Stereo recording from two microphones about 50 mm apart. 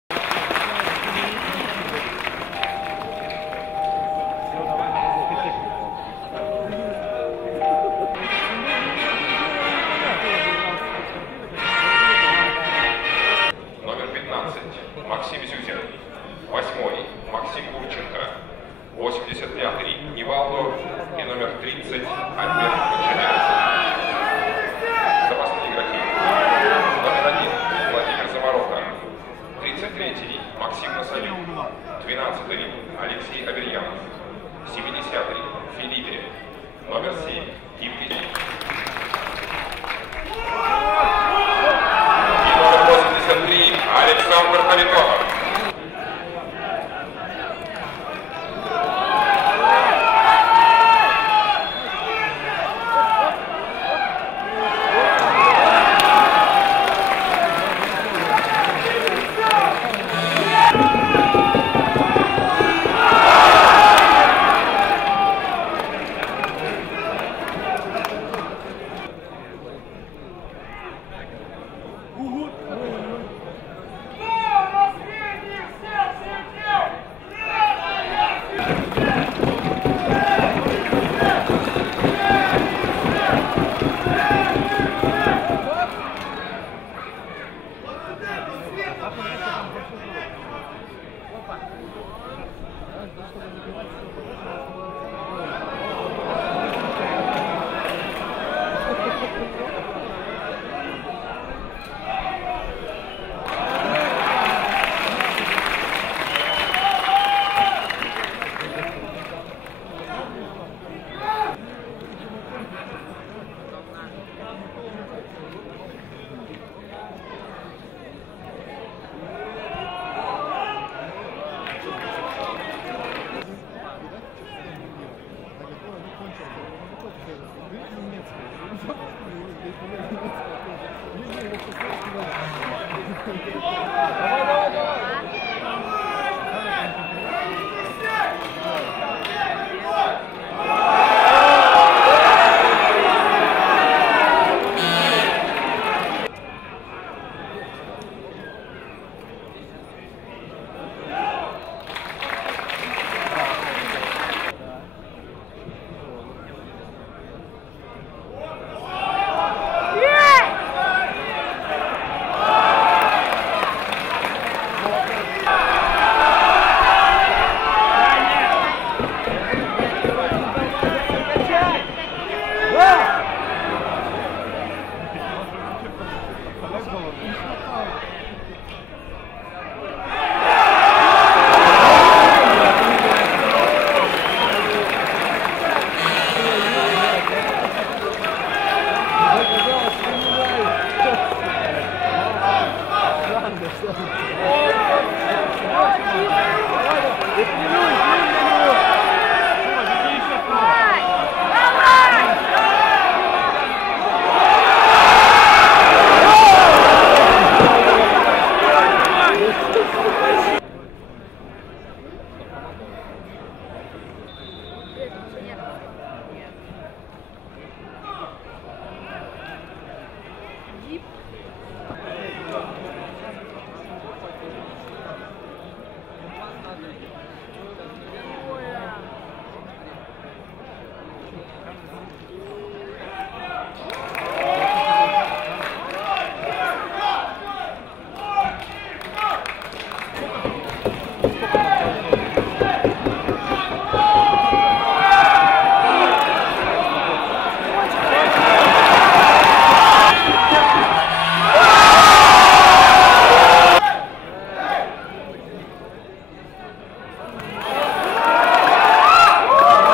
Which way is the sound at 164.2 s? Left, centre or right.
Left.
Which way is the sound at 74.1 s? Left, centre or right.
Right.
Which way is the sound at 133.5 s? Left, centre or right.
Right.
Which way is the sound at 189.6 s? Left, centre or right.
Right.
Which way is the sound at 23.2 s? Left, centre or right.
Centre.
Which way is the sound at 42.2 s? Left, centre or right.
Centre.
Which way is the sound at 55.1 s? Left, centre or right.
Right.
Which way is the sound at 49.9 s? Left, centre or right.
Left.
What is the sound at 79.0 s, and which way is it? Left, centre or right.
Run, right.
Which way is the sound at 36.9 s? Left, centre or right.
Right.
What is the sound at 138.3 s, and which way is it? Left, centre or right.
Run, left.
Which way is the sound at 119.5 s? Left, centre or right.
Right.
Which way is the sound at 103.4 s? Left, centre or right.
Right.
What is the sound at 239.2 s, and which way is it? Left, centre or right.
Run, left.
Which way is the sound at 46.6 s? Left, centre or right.
Right.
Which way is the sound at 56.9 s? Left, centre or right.
Left.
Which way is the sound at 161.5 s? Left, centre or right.
Right.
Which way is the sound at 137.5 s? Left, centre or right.
Left.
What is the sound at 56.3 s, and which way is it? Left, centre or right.
Crowd, centre.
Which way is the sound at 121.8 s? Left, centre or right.
Right.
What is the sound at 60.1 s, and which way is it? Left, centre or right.
Music, left.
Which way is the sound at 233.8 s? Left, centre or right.
Left.